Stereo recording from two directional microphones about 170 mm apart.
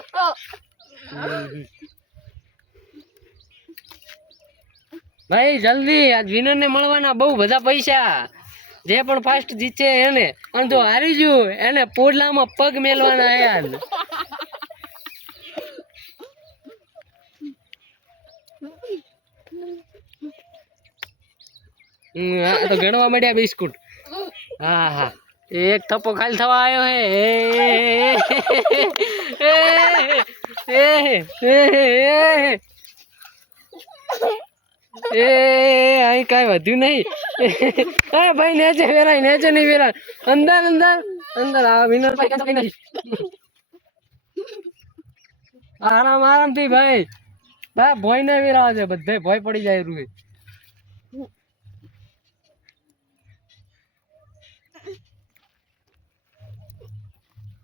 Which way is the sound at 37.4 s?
45° right (ahead or behind).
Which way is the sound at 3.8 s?
20° right (ahead or behind).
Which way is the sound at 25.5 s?
20° right (ahead or behind).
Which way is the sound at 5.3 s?
90° right.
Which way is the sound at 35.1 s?
25° right (ahead or behind).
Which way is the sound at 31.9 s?
20° right (ahead or behind).